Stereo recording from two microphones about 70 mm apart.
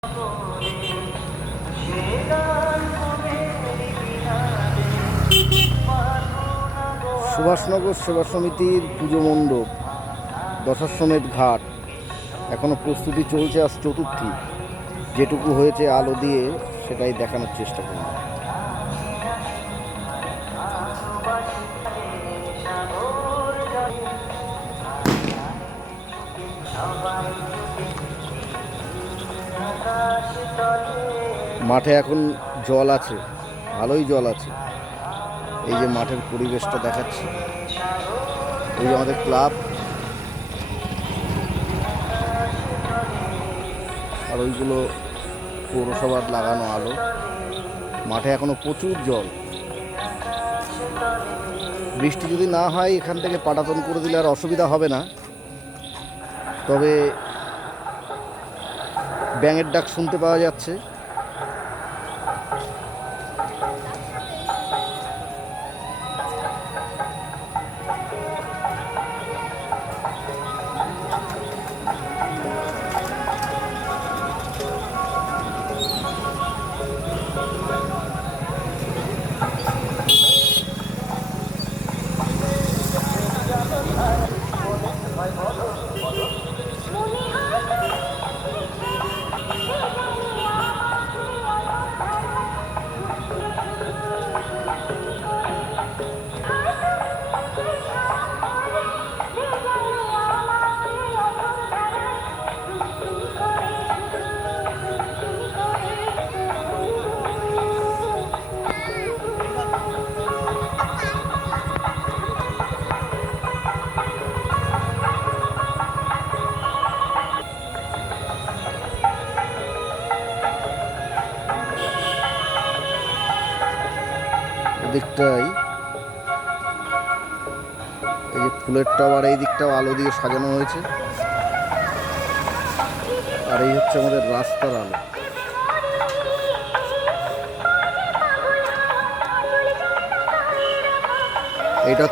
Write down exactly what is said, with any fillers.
সুভাষনগর সেবা সমিতির পুজো মণ্ডপ দশাশ্বমেধ ঘাট এখনও প্রস্তুতি চলছে। আজ চতুর্থী, যেটুকু হয়েছে আলো দিয়ে সেটাই দেখানোর চেষ্টা করব। মাঠে এখন জল আছে, ভালোই জল আছে। এই যে মাঠের পরিবেশটা দেখাচ্ছি, এই যে আমাদের ক্লাব, আর ওইগুলো পৌরসভার লাগানো আলো। মাঠে এখনো প্রচুর জল। বৃষ্টি যদি না হয় এখান থেকে পাটাতন করে দিলে আর অসুবিধা হবে না, তবে ব্যাঙের ডাক শুনতে পাওয়া যাচ্ছে। দিকটাই এই যে ফুলের টাওয়ার, এই দিকটাও আলো দিয়ে সাজানো হয়েছে। আর এই হচ্ছে আমাদের রাস্তার আলো। এটা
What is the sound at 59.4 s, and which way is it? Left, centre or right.
Speech, centre.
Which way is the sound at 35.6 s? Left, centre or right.
Centre.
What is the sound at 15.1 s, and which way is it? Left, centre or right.
Speech, left.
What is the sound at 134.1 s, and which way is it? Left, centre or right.
Speech, right.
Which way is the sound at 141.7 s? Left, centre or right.
Centre.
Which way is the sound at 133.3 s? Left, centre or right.
Centre.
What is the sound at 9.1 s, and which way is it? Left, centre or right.
Speech, left.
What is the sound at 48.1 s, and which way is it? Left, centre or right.
Speech, centre.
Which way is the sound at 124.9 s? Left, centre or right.
Centre.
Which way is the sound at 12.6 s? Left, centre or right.
Left.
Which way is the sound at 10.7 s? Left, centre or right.
Left.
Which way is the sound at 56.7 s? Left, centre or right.
Centre.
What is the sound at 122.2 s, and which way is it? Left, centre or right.
Music, left.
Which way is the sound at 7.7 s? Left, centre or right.
Left.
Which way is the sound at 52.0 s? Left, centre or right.
Centre.